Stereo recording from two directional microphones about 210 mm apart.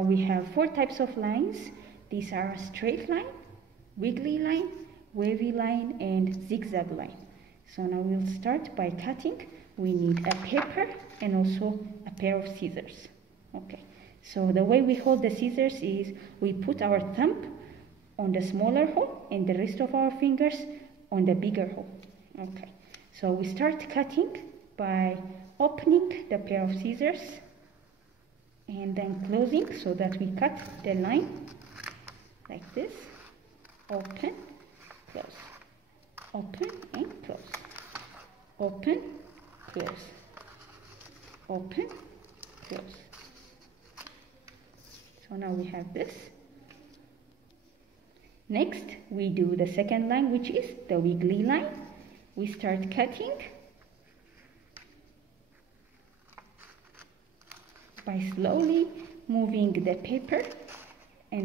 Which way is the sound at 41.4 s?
50° right (ahead or behind).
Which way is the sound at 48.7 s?
50° right (ahead or behind).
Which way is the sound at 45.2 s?
55° right (ahead or behind).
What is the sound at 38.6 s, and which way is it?
A woman's voice, 50° right (ahead or behind).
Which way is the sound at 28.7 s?
50° right (ahead or behind).